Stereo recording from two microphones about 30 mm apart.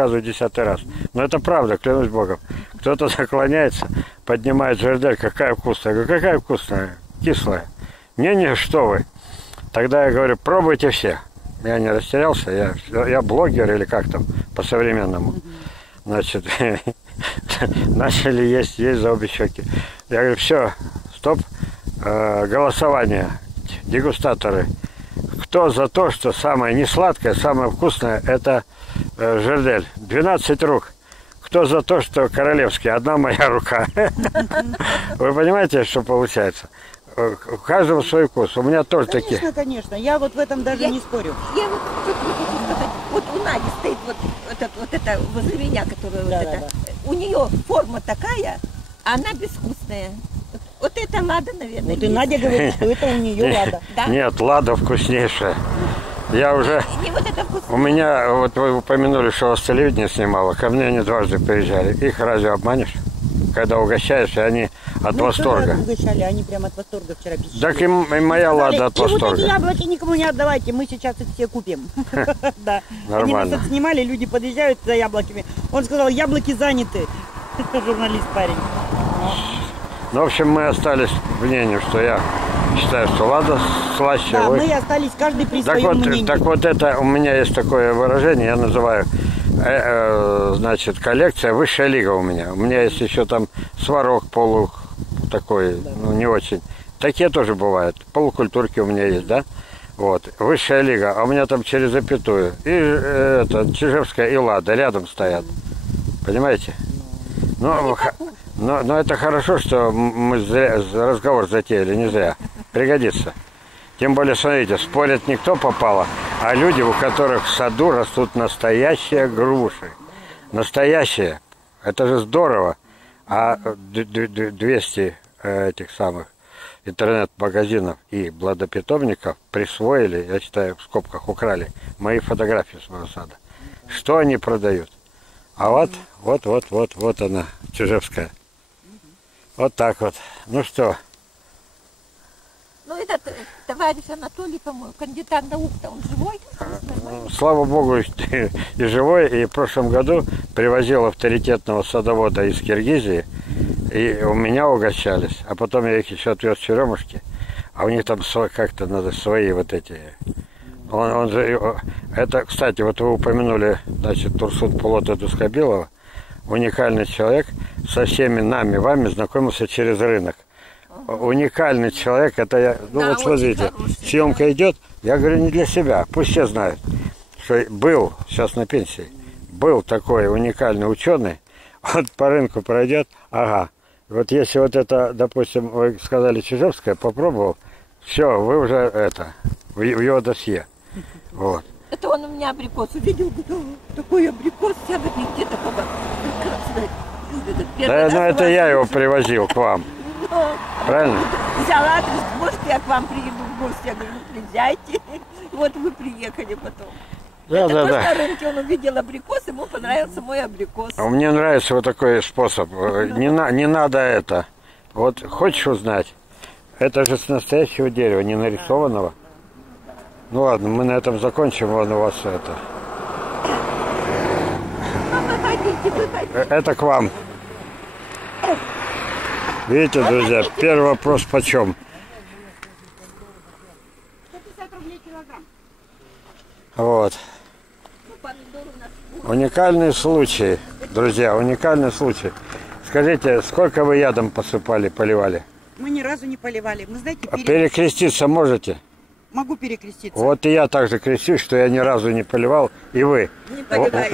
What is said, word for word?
Рассказываю десятый раз. Но это правда, клянусь Богом. Кто-то заклоняется, поднимает жердель, какая вкусная. Я говорю, какая вкусная? Кислая. Не-не, что вы. Тогда я говорю, пробуйте все. Я не растерялся, я, я блогер или как там, по-современному. Значит, начали есть, есть за обе щеки. Я говорю, все, стоп, голосование, дегустаторы. Кто за то, что самое несладкое, самое вкусное, это жердель. двенадцать рук. Кто за то, что королевский, одна моя рука. Вы понимаете, что получается? У каждого свой вкус. У меня тоже конечно, такие. Конечно, конечно. Я вот в этом даже я, не спорю. Я вот, вот у Нади стоит вот, вот, вот это возле меня, которая да, вот да, это. Да. У нее форма такая, а она безвкусная. Вот, вот это Лада, наверное. Вот и Надя говорит, что это у нее Лада. Да? Нет, Лада вкуснейшая. Я уже... Не вот это вкусно. У меня, вот вы упомянули, что у вас телевидение снимало. Ко мне они дважды приезжали. Их разве обманешь? Когда угощаешься, они от мы восторга. Угощали, они прям от восторга вчера писали. Так и, и моя Лада от восторга. Вот эти яблоки никому не отдавайте, мы сейчас их все купим. Да. Нормально. Они нас снимали, люди подъезжают за яблоками. Он сказал, яблоки заняты. Журналист парень. Ну, в общем, мы остались в мнении, что я считаю, что Лада слаще. Да, мы остались каждый при своем мнении. Так вот это, у меня есть такое выражение, я называю... Значит, коллекция высшая лига у меня. У меня есть еще там сварог полу такой, да. Ну не очень. Такие тоже бывают. Полукультурки у меня есть, да? Вот. Высшая лига. А у меня там через запятую. И это, Чижевская и Лада рядом стоят. Понимаете? Ну, но, но это хорошо, что мы зря, разговор затеяли, не зря. Пригодится. Тем более, смотрите, спорят не кто попало, а люди, у которых в саду растут настоящие груши. Настоящие. Это же здорово. А двести этих самых интернет-магазинов и плодопитомников присвоили, я считаю, в скобках украли мои фотографии с моего сада. Что они продают? А вот, вот, вот, вот, вот она, Чижевская. Вот так вот. Ну что? Ну, этот товарищ Анатолий, по-моему, кандидат наук-то, он живой? Слава Богу, и живой. И в прошлом году привозил авторитетного садовода из Киргизии, и у меня угощались. А потом я их еще отвез в Черемушки, а у них там как-то надо свои вот эти... Он, он же... Это, кстати, вот вы упомянули, значит, Турсун Пулота Дускабилова, уникальный человек, со всеми нами, вами знакомился через рынок. Уникальный человек, это я, ну да, вот смотрите, съемка да. идет, я говорю не для себя, пусть все знают, что был, сейчас на пенсии, был такой уникальный ученый, вот по рынку пройдет, ага, вот если вот это, допустим, вы сказали Чижевская, попробовал, все, вы уже это, в, в его досье, вот. Это он у меня абрикос увидел, такой абрикос, я говорю, где-то да, ну это я его привозил к вам. Правильно? Взяла адрес, может, я к вам приеду в гости. Я говорю, ну, приезжайте. Вот вы приехали потом. Да, это да, да. На рынке он увидел абрикос, ему понравился мой абрикос. А мне нравится вот такой способ. Не, на, не надо это. Вот хочешь узнать? Это же с настоящего дерева, не нарисованного. Ну ладно, мы на этом закончим. Вон у вас это. Это к вам. Видите, друзья, первый вопрос почем? сто пятьдесят рублей килограмм. Вот. Уникальный случай, друзья, уникальный случай. Скажите, сколько вы ядом посыпали, поливали? Мы ни разу не поливали. Мы, знаете, пере... Перекреститься можете? Могу перекреститься. Вот и я также крестюсь, что я ни разу не поливал, и вы. Не поливаю.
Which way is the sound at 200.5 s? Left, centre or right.
Left.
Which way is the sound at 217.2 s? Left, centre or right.
Right.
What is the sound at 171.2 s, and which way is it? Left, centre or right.
Speech, right.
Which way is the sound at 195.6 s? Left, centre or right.
Left.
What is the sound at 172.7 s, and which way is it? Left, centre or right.
Speech, centre.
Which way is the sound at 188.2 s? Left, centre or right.
Centre.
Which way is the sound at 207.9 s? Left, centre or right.
Centre.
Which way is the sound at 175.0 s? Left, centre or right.
Right.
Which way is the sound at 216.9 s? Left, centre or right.
Right.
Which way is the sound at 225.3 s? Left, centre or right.
Right.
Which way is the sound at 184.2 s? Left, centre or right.
Right.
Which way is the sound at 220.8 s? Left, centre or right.
Centre.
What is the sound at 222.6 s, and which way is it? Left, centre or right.
Vehicle, left.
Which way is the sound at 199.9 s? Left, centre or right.
Centre.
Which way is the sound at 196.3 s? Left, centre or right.
Left.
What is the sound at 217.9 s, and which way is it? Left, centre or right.
Speech, right.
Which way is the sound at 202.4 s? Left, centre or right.
Centre.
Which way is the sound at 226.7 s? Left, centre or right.
Right.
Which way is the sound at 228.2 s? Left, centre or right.
Left.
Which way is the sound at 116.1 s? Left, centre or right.
Centre.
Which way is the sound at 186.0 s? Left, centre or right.
Right.